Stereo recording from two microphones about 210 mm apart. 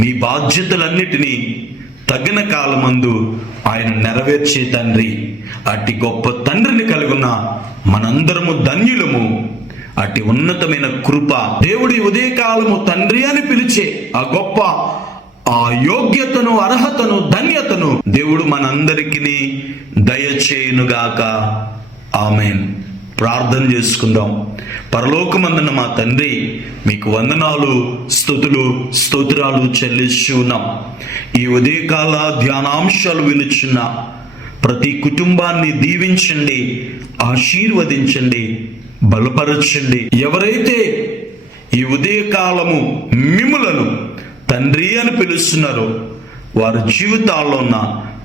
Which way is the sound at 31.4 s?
15° left (ahead or behind).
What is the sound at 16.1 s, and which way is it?
A man's voice, 15° left (ahead or behind).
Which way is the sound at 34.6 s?
15° left (ahead or behind).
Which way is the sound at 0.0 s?
15° left (ahead or behind).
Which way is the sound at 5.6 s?
15° left (ahead or behind).